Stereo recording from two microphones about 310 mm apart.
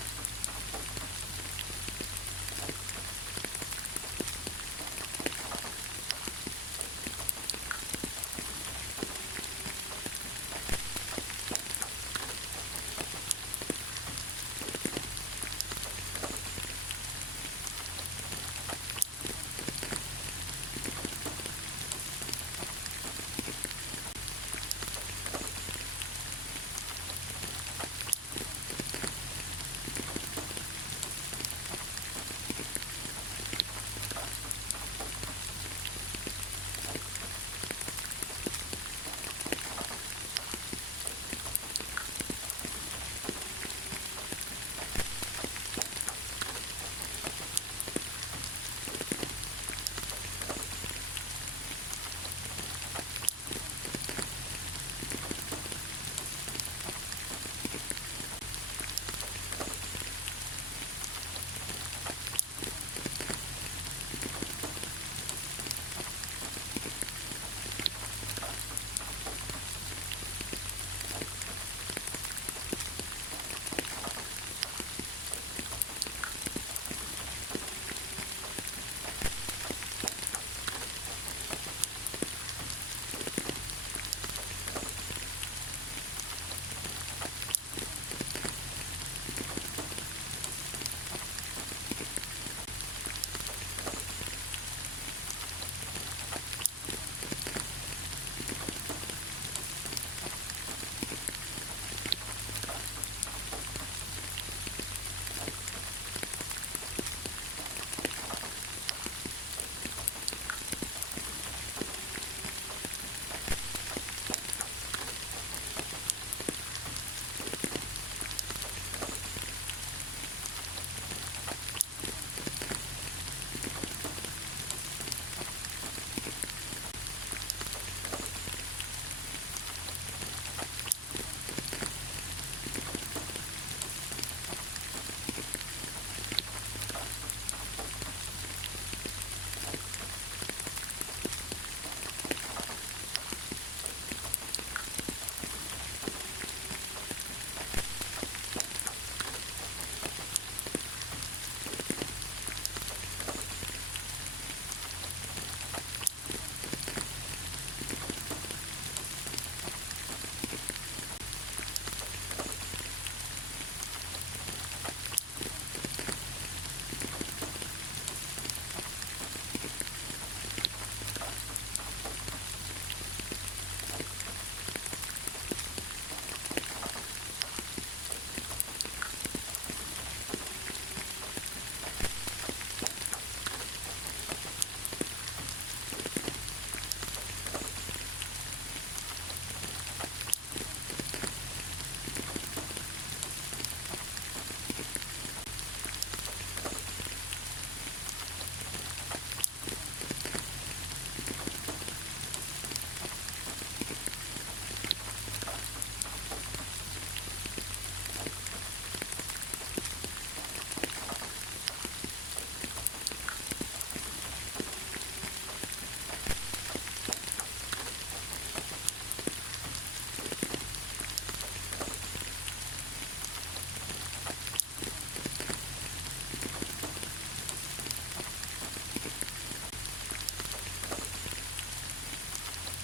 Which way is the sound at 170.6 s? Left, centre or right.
Right.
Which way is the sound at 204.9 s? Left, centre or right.
Right.